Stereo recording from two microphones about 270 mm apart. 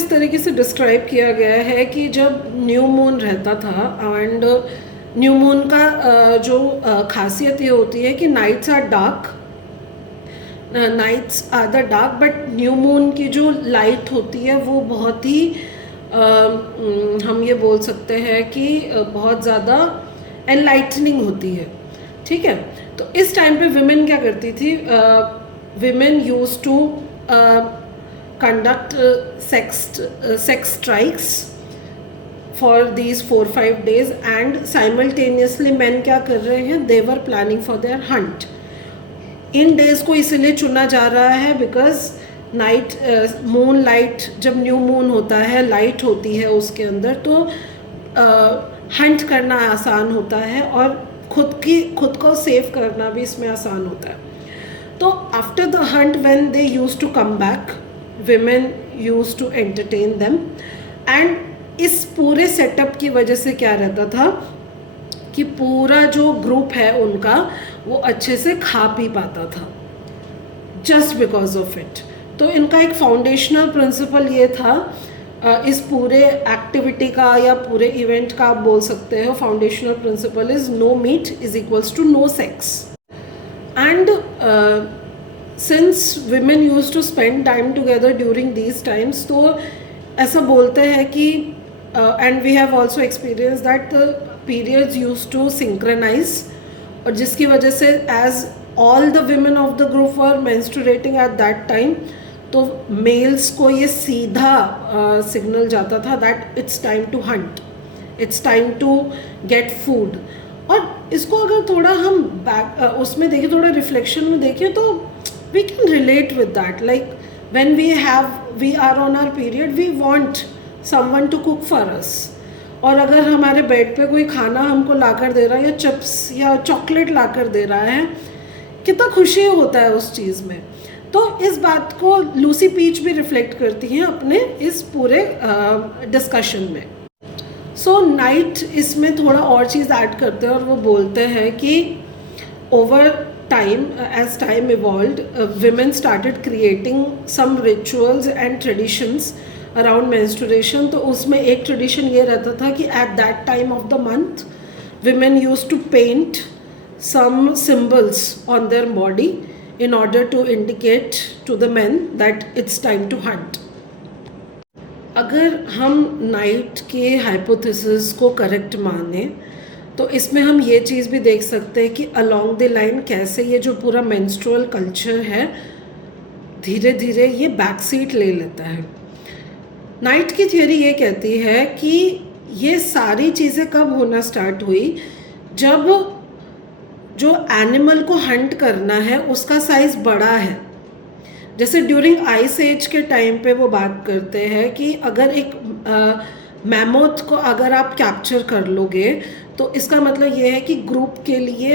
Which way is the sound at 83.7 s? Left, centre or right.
Left.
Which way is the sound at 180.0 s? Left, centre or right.
Left.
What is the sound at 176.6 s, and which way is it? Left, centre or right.
A woman's voice, left.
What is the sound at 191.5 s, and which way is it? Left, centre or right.
A woman's voice, left.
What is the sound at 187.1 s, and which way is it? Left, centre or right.
A woman's voice, left.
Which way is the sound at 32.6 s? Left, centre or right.
Left.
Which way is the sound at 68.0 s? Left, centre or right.
Left.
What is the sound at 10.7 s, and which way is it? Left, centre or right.
A woman's voice, left.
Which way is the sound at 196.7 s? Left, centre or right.
Left.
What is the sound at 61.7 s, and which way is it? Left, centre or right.
A woman's voice, left.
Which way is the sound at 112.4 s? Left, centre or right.
Left.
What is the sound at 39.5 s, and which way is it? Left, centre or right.
A woman's voice, left.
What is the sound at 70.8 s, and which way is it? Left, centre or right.
A woman's voice, left.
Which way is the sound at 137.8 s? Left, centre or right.
Left.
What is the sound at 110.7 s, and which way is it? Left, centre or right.
A woman's voice, left.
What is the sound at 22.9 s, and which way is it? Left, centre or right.
A woman's voice, left.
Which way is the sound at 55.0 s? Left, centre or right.
Left.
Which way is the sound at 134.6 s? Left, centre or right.
Left.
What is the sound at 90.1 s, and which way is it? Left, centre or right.
A woman's voice, left.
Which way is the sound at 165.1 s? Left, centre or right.
Left.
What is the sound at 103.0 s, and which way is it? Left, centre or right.
A woman's voice, left.